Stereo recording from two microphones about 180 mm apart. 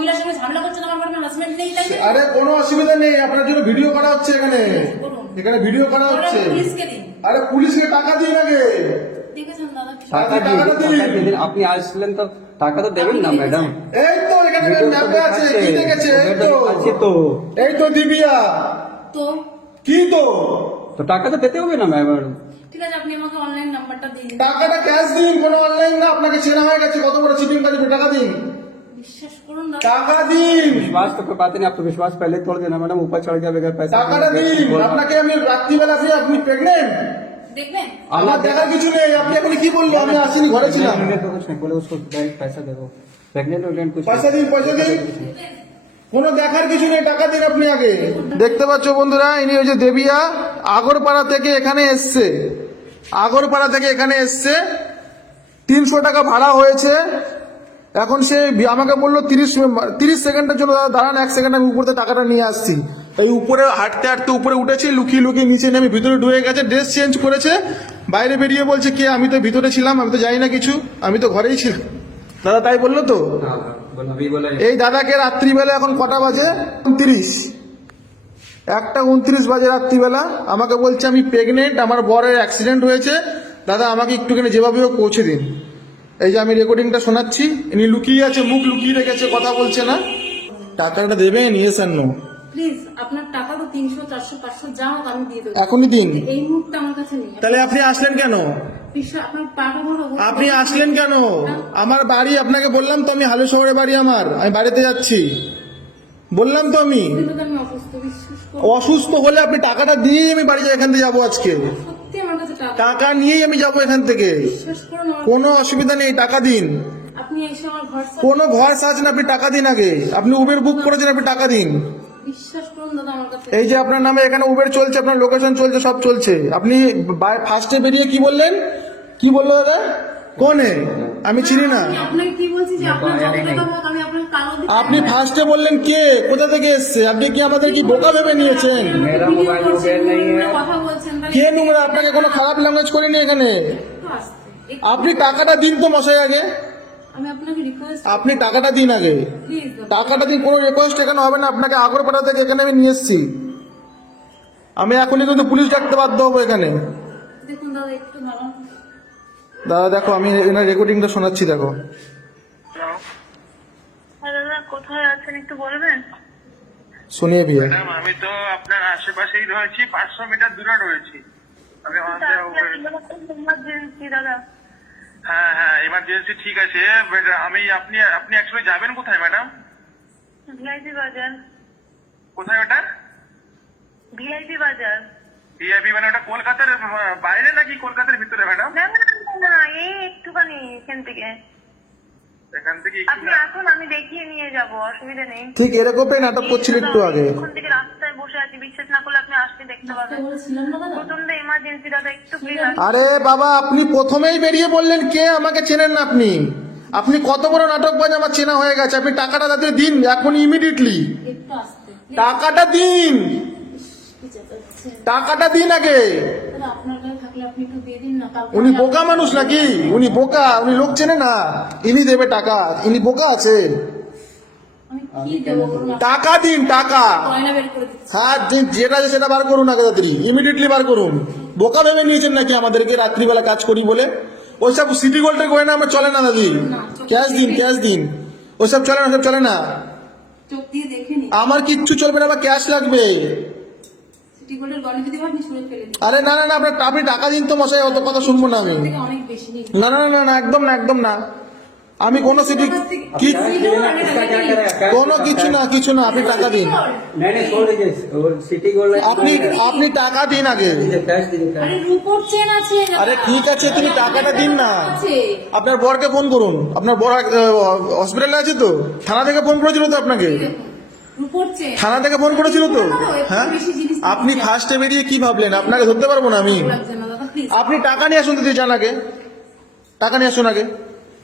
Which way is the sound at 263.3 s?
35° right (ahead or behind).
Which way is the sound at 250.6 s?
50° right (ahead or behind).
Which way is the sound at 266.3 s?
30° right (ahead or behind).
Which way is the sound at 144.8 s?
30° right (ahead or behind).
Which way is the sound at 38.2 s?
60° right (ahead or behind).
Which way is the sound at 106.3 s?
45° right (ahead or behind).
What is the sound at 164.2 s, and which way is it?
A man's voice, centre (ahead or behind).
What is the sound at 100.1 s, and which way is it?
A man's voice, 50° right (ahead or behind).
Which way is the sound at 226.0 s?
15° right (ahead or behind).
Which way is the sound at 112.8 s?
50° right (ahead or behind).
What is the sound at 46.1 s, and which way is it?
A man's voice, 50° right (ahead or behind).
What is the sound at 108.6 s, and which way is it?
A man's voice, 45° right (ahead or behind).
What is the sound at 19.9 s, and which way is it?
A man's voice, 65° right (ahead or behind).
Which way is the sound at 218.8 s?
Centre (ahead or behind).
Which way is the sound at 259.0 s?
35° right (ahead or behind).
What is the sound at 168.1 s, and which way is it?
A man's voice, 5° left (ahead or behind).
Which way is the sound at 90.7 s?
30° right (ahead or behind).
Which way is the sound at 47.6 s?
50° right (ahead or behind).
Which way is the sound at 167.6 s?
25° left (ahead or behind).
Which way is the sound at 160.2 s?
35° right (ahead or behind).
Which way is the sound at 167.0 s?
30° right (ahead or behind).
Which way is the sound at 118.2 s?
50° right (ahead or behind).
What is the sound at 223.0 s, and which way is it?
A man's voice, 25° right (ahead or behind).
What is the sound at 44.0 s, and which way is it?
A man's voice, 45° right (ahead or behind).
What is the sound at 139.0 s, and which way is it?
A man's voice, 15° right (ahead or behind).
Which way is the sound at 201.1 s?
Centre (ahead or behind).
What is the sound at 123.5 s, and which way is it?
A man's voice, 40° right (ahead or behind).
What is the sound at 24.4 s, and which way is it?
A man's voice, 55° right (ahead or behind).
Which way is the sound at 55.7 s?
15° right (ahead or behind).